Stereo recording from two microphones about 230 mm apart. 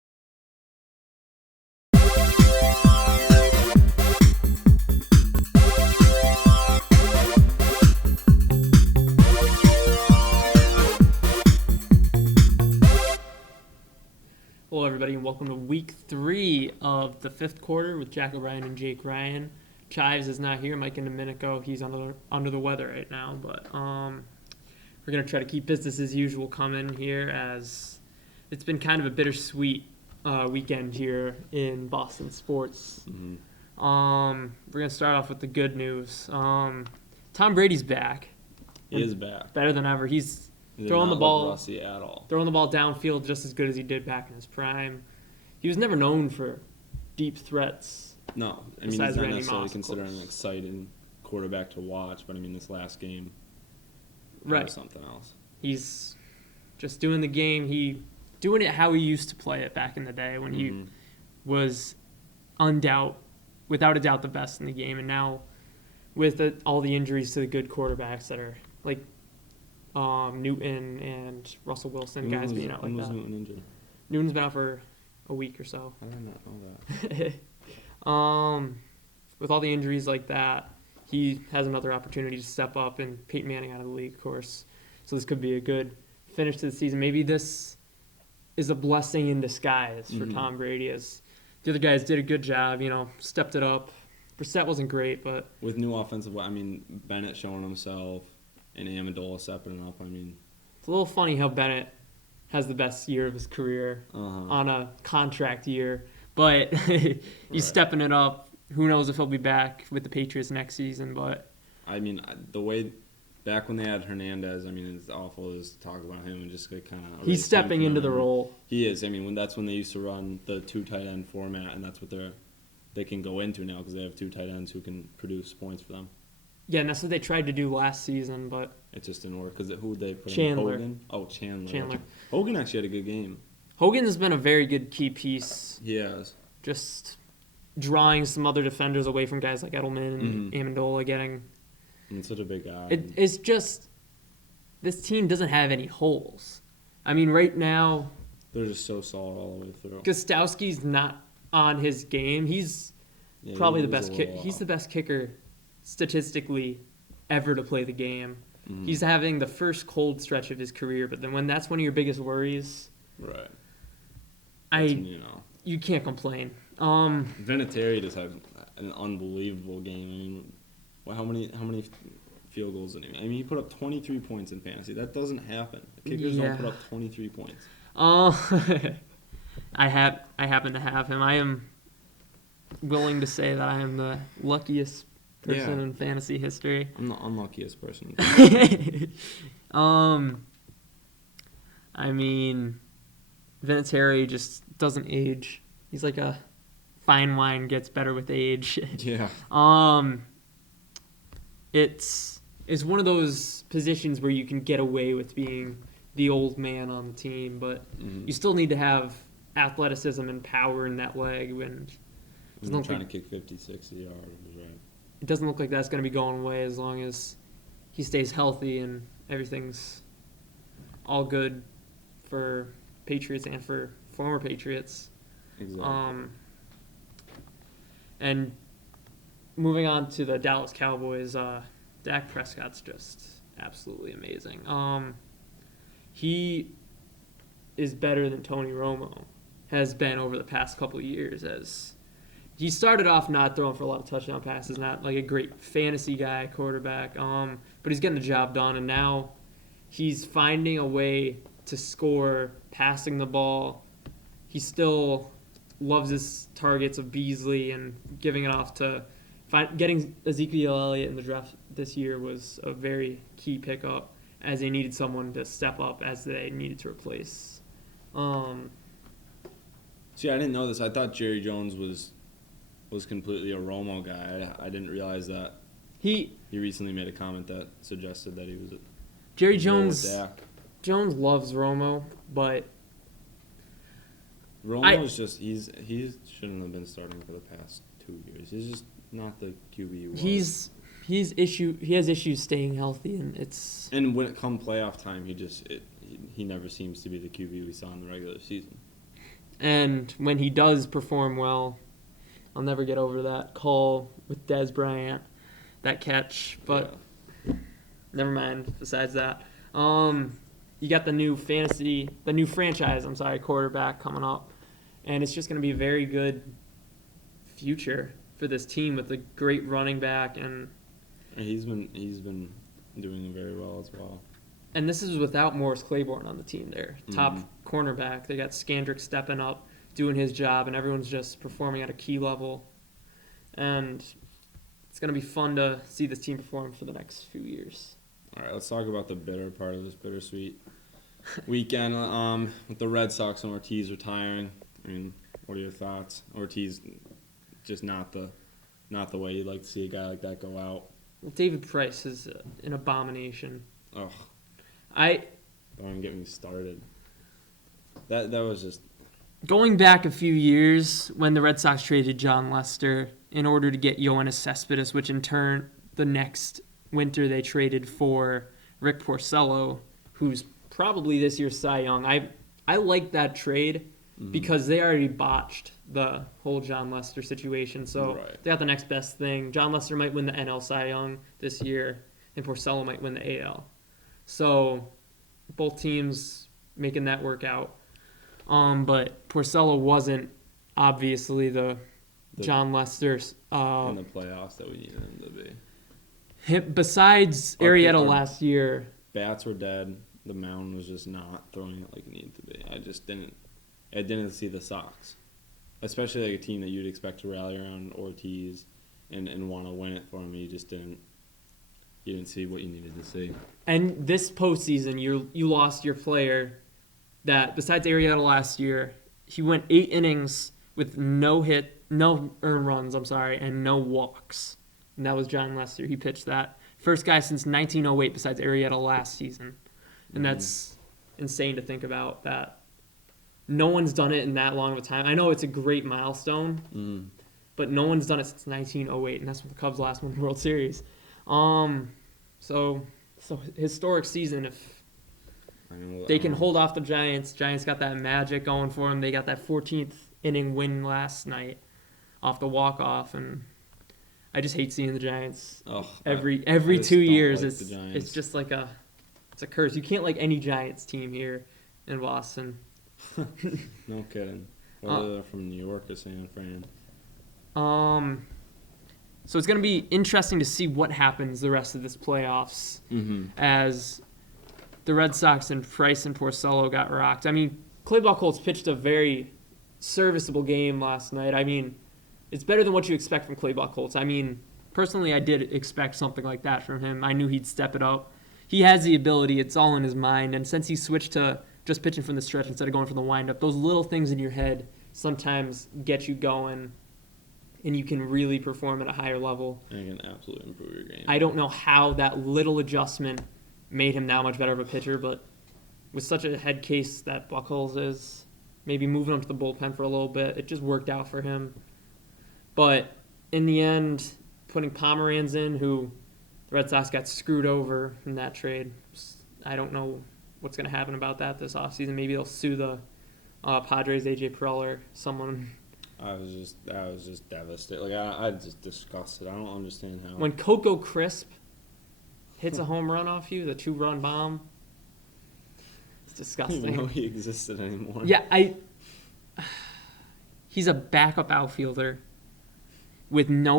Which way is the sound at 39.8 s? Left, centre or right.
Right.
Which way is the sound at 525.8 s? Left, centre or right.
Left.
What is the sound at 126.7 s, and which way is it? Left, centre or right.
Speech, right.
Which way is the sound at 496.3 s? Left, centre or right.
Right.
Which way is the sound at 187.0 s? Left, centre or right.
Left.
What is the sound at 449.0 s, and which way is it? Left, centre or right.
Speech, right.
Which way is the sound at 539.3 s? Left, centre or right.
Right.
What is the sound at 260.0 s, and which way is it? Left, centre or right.
A man's voice, right.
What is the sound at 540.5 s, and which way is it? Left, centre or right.
Speech, right.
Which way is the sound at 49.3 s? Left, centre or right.
Left.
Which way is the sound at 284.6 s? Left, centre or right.
Left.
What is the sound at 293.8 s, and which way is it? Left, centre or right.
Speech, left.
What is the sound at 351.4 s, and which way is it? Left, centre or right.
Speech, right.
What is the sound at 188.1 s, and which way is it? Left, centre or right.
Speech, right.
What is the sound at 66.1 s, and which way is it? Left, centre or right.
Speech, right.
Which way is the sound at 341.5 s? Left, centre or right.
Left.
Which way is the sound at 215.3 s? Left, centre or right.
Right.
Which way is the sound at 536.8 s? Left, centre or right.
Left.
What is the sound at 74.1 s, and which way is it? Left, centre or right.
Speech, right.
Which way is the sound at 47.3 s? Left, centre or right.
Right.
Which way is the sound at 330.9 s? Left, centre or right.
Right.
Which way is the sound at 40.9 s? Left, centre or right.
Right.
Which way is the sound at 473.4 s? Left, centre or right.
Right.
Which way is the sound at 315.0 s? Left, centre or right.
Right.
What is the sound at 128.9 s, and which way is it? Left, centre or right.
Speech, left.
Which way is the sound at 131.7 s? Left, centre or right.
Right.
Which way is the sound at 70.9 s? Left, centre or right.
Right.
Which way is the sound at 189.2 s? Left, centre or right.
Right.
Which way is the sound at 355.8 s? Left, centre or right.
Left.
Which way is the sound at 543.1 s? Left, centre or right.
Right.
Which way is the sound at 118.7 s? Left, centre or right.
Left.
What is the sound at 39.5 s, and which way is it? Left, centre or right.
Speech, right.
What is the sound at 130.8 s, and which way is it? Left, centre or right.
Speech, left.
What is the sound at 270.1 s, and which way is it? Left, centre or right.
Speech, left.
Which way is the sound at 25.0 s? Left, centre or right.
Right.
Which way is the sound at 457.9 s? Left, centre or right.
Right.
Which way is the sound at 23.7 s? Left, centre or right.
Right.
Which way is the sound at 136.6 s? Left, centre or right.
Right.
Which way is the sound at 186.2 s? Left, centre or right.
Right.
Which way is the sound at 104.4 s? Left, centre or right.
Right.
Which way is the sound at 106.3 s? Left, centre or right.
Right.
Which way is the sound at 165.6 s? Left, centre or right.
Right.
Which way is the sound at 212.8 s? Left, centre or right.
Left.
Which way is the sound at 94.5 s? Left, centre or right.
Right.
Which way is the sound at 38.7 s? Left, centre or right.
Left.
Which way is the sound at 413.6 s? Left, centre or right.
Right.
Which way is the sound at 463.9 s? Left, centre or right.
Left.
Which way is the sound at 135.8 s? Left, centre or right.
Left.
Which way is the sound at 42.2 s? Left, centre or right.
Right.